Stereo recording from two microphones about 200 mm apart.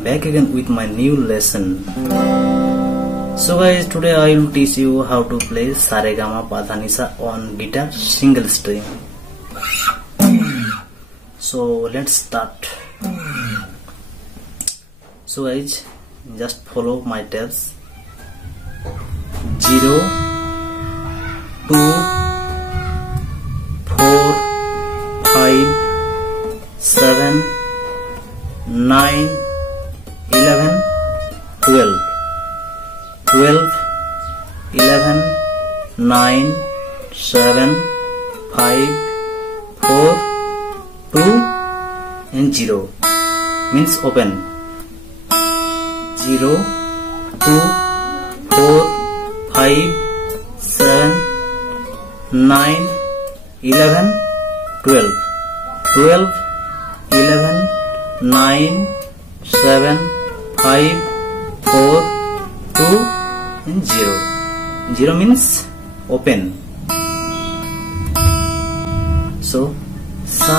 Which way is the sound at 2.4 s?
20° right (ahead or behind).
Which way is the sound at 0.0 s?
10° right (ahead or behind).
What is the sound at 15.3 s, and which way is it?
Speech, 5° right (ahead or behind).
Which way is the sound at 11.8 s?
5° right (ahead or behind).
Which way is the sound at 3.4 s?
5° right (ahead or behind).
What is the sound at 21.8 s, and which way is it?
Music, 15° right (ahead or behind).